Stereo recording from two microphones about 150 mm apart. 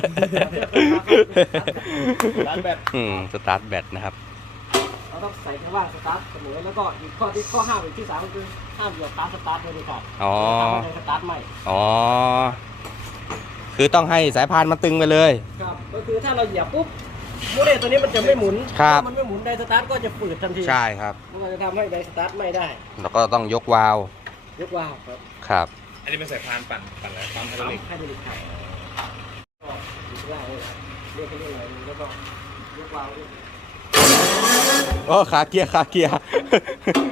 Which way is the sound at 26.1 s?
90° right.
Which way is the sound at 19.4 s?
70° right (ahead or behind).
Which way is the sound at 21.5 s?
65° right (ahead or behind).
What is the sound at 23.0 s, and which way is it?
Speech, 5° right (ahead or behind).